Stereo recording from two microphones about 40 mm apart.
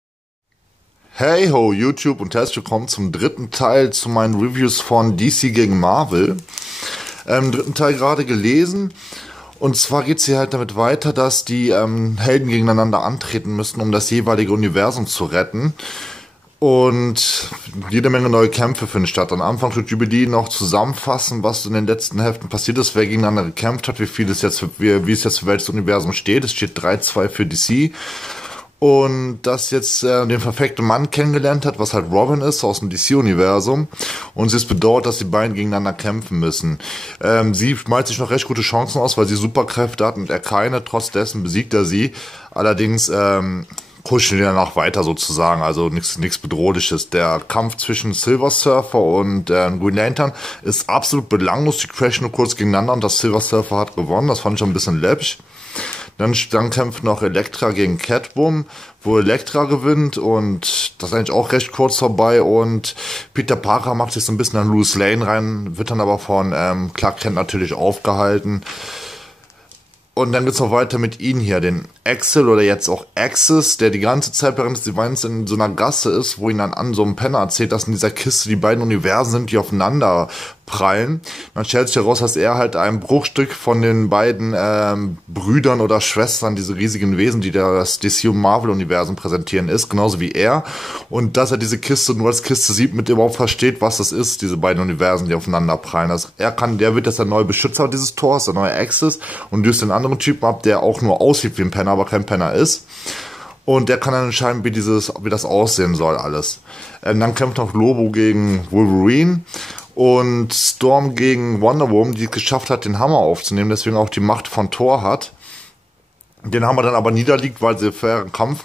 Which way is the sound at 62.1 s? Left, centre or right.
Centre.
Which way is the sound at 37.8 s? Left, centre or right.
Centre.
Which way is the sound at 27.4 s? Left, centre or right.
Centre.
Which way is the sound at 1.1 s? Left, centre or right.
Centre.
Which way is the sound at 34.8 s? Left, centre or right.
Centre.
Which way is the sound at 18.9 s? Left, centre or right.
Centre.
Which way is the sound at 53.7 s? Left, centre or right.
Centre.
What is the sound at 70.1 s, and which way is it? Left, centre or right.
Speech, centre.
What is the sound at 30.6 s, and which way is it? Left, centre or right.
Speech, centre.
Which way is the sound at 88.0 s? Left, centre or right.
Centre.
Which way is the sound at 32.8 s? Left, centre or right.
Right.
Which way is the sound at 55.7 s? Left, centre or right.
Centre.